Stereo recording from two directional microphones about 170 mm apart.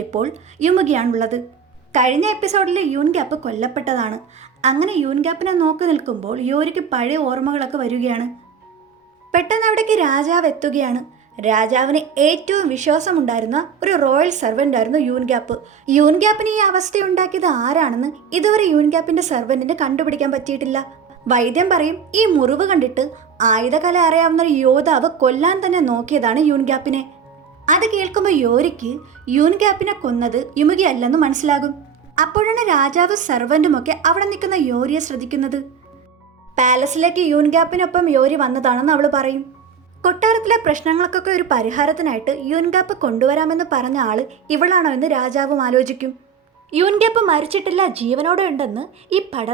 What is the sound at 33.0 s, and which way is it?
Speech, 45° right (ahead or behind).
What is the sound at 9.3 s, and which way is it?
A woman's voice, 45° right (ahead or behind).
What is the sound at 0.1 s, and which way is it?
A woman's voice, 40° right (ahead or behind).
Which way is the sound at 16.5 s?
45° right (ahead or behind).